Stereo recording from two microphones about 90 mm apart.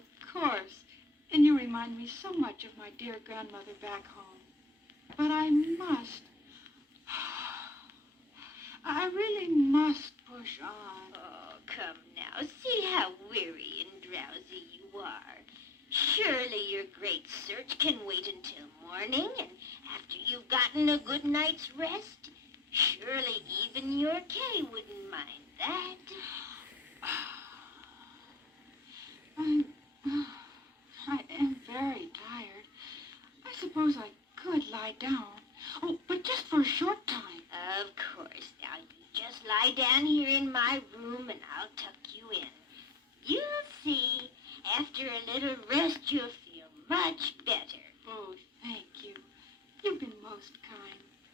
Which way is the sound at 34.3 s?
40° right (ahead or behind).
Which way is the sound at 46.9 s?
40° right (ahead or behind).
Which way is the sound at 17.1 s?
30° right (ahead or behind).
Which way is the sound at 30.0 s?
45° right (ahead or behind).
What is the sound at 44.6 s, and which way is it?
Speech, 40° right (ahead or behind).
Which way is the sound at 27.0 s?
25° right (ahead or behind).